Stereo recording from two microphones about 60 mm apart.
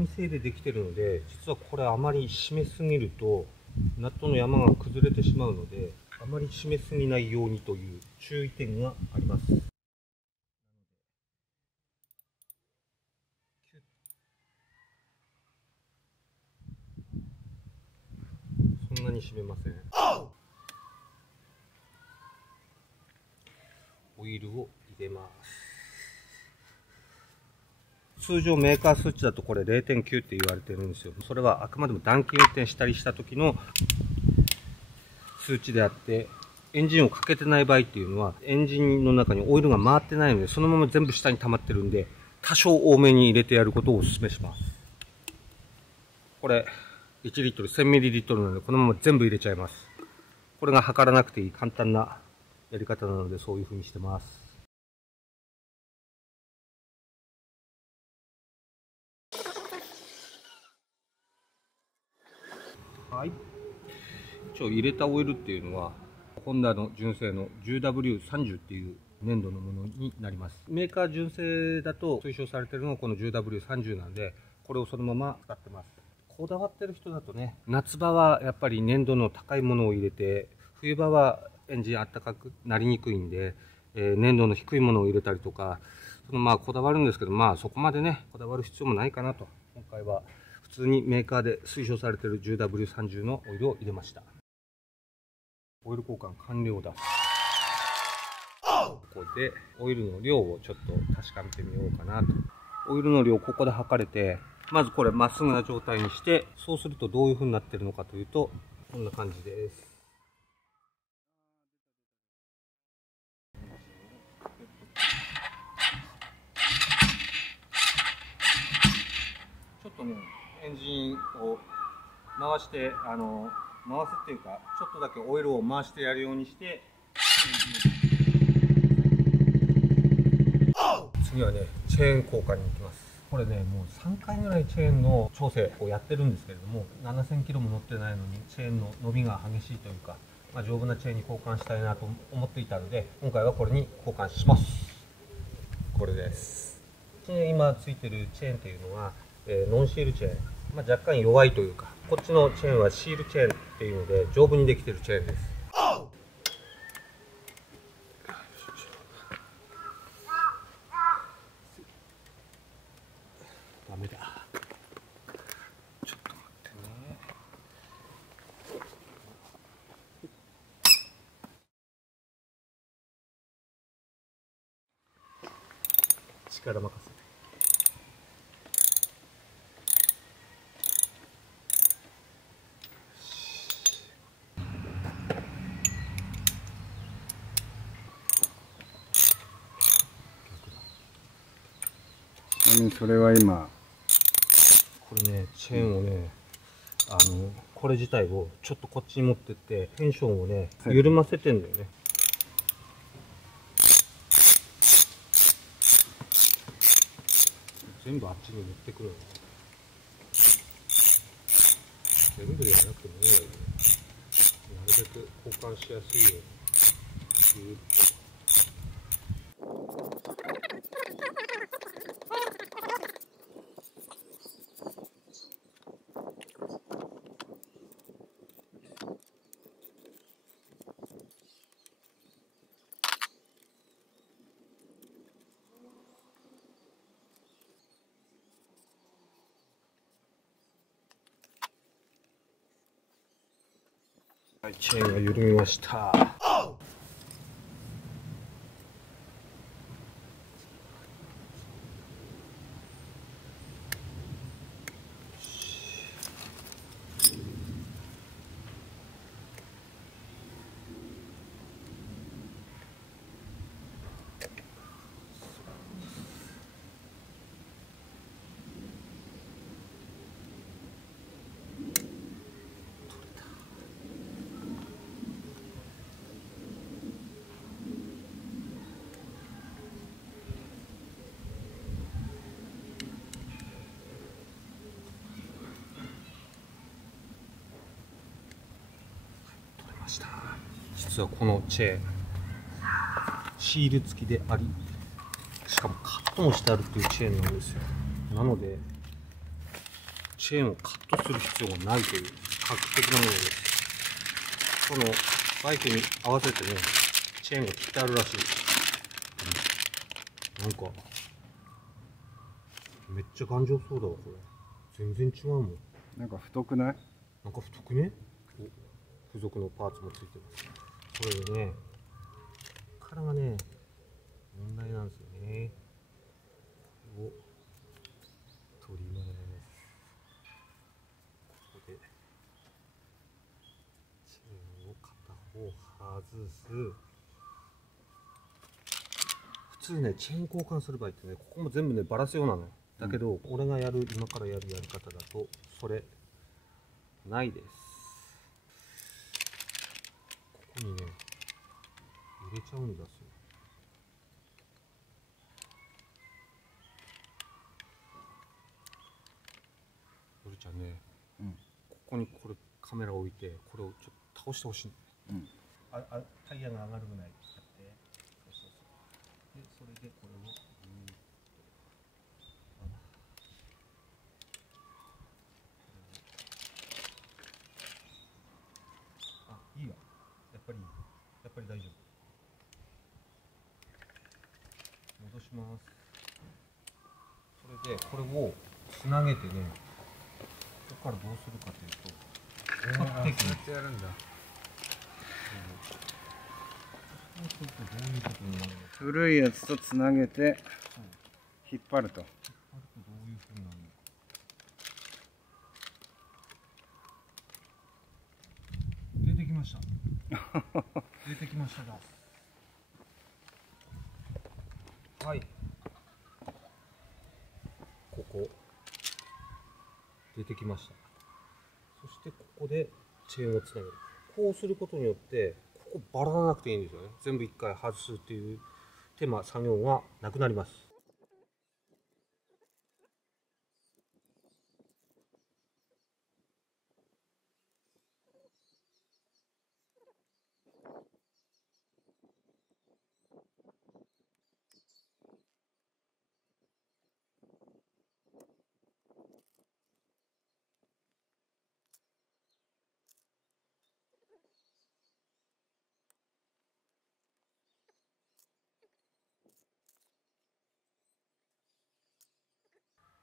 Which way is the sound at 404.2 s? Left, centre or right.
Left.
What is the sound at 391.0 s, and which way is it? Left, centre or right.
Speech, left.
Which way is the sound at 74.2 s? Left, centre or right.
Left.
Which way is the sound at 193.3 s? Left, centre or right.
Centre.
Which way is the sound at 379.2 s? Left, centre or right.
Centre.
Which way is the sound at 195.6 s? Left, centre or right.
Centre.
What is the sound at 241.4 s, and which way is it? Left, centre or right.
Keys jangling, centre.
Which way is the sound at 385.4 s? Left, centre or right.
Centre.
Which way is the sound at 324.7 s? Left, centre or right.
Centre.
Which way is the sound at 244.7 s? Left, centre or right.
Left.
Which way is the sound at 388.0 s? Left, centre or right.
Centre.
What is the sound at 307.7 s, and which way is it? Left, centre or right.
Speech, centre.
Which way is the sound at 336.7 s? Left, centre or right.
Centre.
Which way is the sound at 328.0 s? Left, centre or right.
Left.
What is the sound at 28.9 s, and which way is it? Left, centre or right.
Speech, left.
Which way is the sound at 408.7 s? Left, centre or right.
Left.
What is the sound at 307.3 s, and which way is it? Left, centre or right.
Crumpling, right.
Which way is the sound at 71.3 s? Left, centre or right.
Left.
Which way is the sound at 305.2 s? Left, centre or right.
Centre.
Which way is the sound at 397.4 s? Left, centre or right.
Centre.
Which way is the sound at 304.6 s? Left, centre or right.
Right.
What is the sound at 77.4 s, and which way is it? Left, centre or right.
Speech, left.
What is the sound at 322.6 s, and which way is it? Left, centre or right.
Music, centre.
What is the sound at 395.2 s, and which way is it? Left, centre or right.
Music, centre.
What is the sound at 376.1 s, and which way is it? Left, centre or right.
Crumpling, centre.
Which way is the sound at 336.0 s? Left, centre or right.
Centre.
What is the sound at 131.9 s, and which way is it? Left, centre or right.
Speech, centre.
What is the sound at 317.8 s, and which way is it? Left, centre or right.
Speech, centre.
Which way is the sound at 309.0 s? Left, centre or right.
Centre.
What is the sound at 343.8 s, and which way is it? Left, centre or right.
Speech, centre.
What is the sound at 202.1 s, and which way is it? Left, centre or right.
Mechanisms, centre.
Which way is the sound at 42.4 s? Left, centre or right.
Left.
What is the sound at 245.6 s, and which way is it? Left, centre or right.
Speech, left.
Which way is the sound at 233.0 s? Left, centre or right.
Centre.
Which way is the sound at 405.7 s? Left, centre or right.
Centre.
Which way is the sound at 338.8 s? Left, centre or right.
Centre.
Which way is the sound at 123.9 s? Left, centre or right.
Centre.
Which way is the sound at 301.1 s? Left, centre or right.
Right.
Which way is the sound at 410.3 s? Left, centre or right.
Left.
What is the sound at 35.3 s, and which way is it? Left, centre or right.
Speech, left.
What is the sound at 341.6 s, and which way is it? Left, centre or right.
Speech, right.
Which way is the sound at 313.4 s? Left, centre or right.
Centre.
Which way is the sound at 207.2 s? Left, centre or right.
Centre.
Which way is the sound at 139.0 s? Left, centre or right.
Centre.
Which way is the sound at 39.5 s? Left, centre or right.
Left.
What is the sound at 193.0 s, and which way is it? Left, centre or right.
Mechanisms, centre.